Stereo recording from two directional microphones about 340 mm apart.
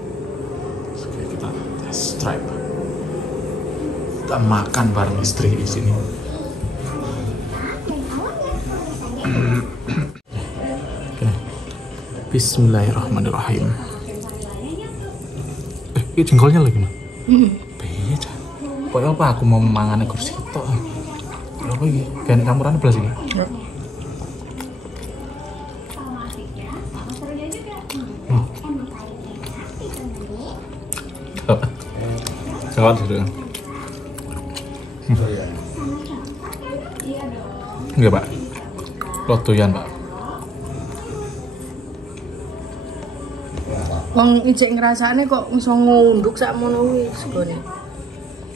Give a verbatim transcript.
Oke, kita tes drive. Kita makan bareng istri di sini. Oke. Bismillahirrahmanirrahim. Eh, ini jengkolnya lagi mah. Beda. Kok apa aku mau mangan kursi tok. Apa iki? Kan campuran belas iki. Ya. Gawat gitu. Enggak, Pak. Lodoyan, Pak. Wong ijek ngrasane kok iso ngunduk sak mono kuwi segone.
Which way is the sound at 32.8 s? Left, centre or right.
Centre.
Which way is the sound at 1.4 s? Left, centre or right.
Centre.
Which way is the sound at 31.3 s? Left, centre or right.
Centre.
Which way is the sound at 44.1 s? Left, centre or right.
Centre.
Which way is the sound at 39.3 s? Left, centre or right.
Centre.